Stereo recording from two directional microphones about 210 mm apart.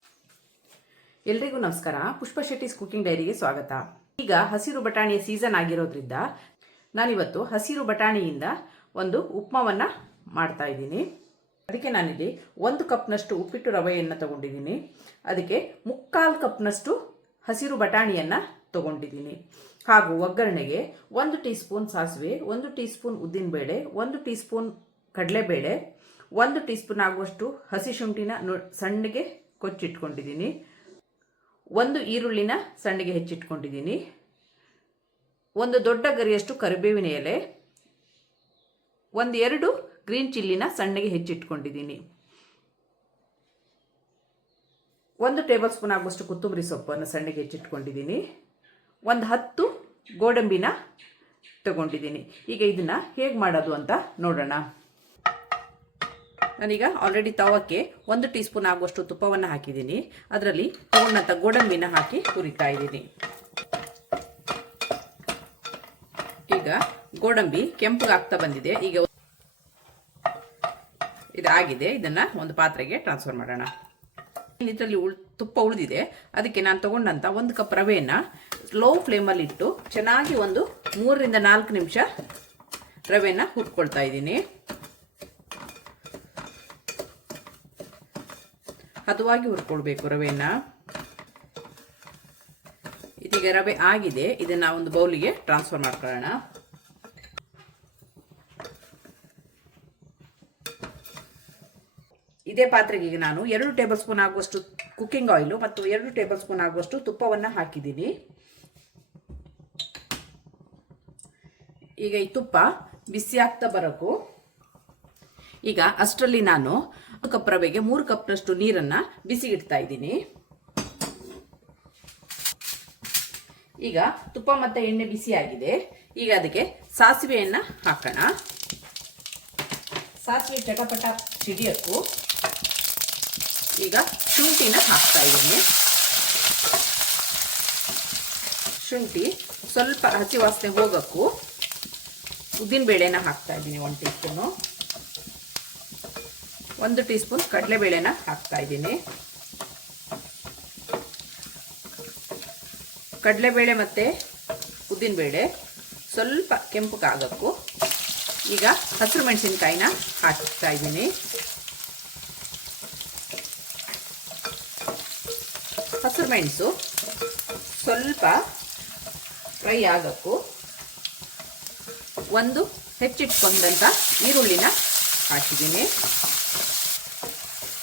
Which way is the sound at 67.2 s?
55° right (ahead or behind).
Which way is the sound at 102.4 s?
45° right (ahead or behind).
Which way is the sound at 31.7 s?
5° left (ahead or behind).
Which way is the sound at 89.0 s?
50° right (ahead or behind).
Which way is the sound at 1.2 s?
15° left (ahead or behind).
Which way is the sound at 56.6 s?
55° right (ahead or behind).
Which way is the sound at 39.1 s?
Centre (ahead or behind).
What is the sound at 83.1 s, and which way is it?
Speech, 50° right (ahead or behind).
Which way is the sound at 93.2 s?
55° right (ahead or behind).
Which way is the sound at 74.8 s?
55° right (ahead or behind).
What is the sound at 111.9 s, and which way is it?
Speech, 50° right (ahead or behind).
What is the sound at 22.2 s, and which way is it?
Speech, 20° left (ahead or behind).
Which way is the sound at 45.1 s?
10° left (ahead or behind).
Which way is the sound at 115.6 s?
55° right (ahead or behind).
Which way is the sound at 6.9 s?
15° left (ahead or behind).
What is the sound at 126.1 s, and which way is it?
Speech, 50° right (ahead or behind).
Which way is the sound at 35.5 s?
Centre (ahead or behind).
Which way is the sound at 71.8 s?
55° right (ahead or behind).